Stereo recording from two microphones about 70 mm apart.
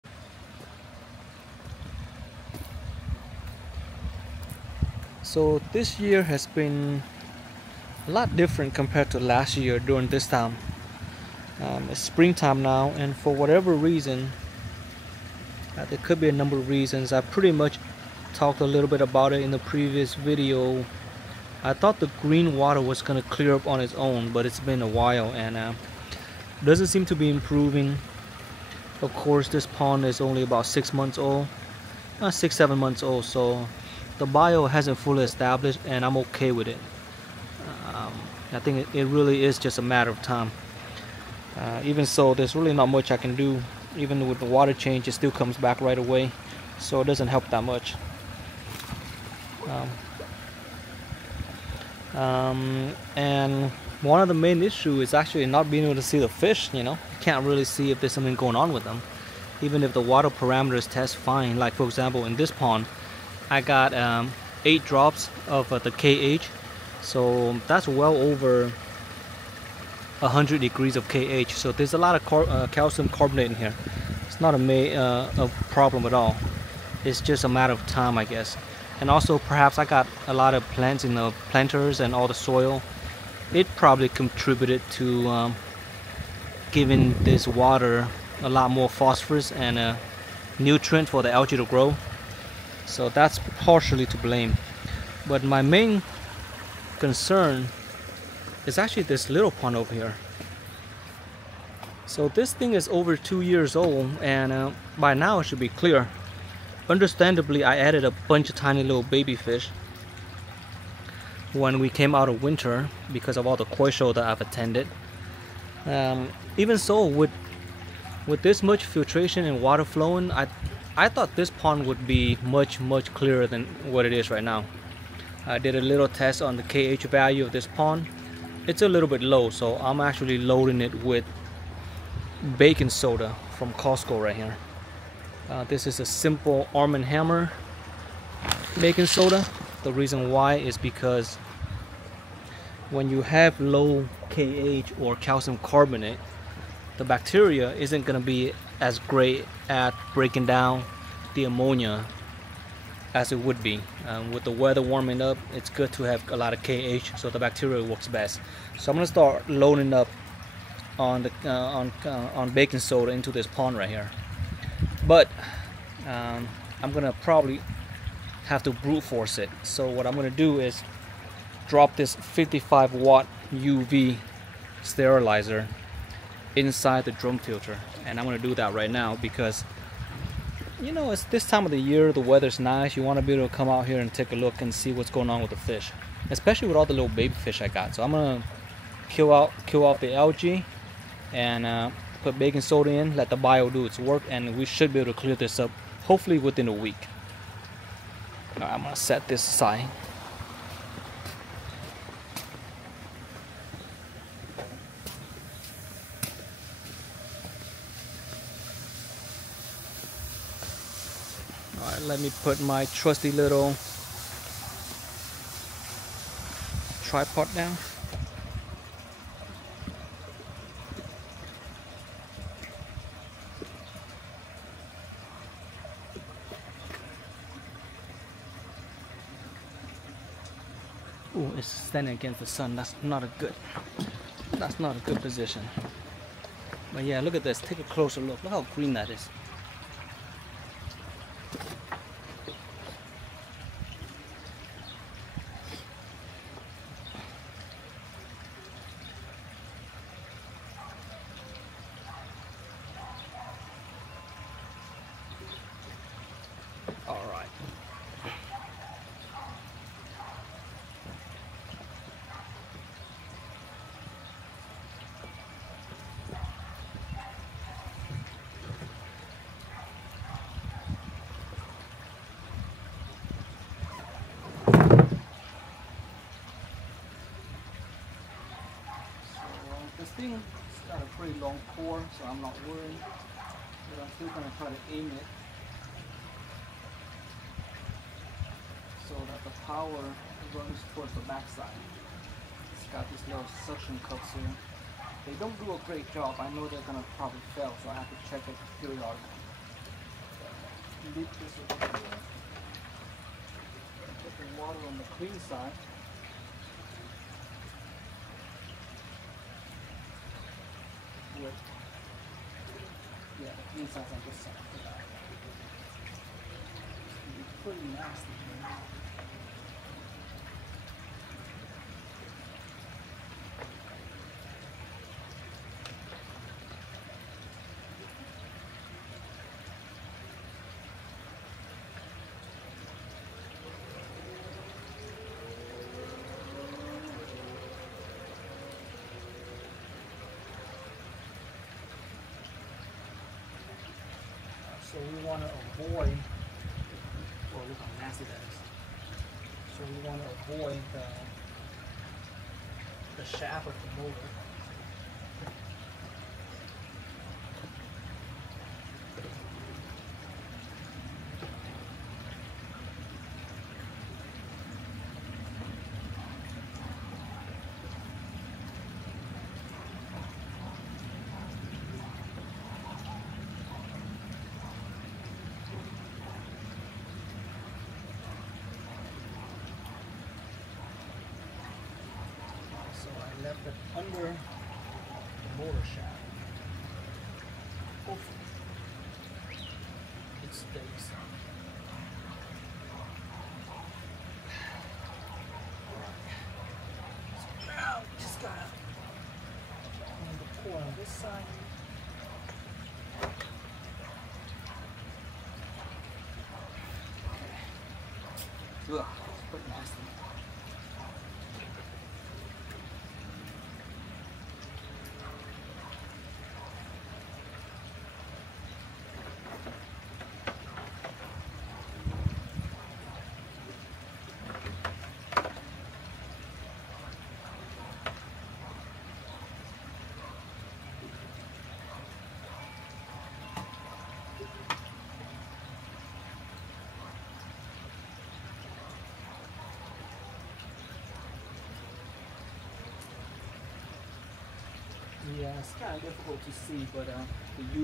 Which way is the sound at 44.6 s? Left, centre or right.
Centre.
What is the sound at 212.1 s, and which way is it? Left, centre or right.
Speech, centre.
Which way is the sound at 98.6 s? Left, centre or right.
Centre.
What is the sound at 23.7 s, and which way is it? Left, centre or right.
Speech, centre.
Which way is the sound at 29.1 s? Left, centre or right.
Centre.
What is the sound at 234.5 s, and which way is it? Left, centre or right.
Speech, centre.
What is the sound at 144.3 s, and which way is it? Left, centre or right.
Speech, right.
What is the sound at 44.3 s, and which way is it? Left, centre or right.
Speech, right.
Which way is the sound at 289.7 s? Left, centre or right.
Centre.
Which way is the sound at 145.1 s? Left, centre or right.
Centre.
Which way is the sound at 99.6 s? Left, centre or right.
Right.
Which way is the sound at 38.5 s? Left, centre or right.
Centre.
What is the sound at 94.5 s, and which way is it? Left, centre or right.
Speech, centre.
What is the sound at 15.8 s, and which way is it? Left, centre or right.
Speech, centre.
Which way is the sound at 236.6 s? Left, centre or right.
Centre.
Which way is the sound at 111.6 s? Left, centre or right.
Centre.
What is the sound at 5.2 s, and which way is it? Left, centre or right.
Speech, centre.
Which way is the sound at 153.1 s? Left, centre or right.
Centre.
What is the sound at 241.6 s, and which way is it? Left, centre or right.
Vehicle, centre.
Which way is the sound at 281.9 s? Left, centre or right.
Centre.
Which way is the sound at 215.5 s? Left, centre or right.
Centre.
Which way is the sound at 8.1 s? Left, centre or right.
Centre.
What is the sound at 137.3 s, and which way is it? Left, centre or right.
Speech, right.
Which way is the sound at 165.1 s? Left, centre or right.
Centre.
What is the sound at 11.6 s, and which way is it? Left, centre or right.
Speech, centre.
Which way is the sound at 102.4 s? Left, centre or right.
Centre.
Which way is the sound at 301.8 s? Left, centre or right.
Left.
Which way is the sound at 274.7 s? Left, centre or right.
Right.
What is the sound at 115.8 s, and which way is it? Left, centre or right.
Speech, centre.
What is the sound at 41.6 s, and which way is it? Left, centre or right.
Speech, centre.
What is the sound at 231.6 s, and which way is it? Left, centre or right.
Speech, centre.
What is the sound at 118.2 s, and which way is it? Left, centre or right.
Speech, centre.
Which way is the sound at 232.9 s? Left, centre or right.
Centre.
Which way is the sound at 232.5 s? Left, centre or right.
Centre.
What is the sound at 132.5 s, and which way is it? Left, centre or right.
Speech, centre.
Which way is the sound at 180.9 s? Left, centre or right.
Centre.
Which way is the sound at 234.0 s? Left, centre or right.
Centre.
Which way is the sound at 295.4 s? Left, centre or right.
Centre.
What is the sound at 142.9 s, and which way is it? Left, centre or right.
Speech, centre.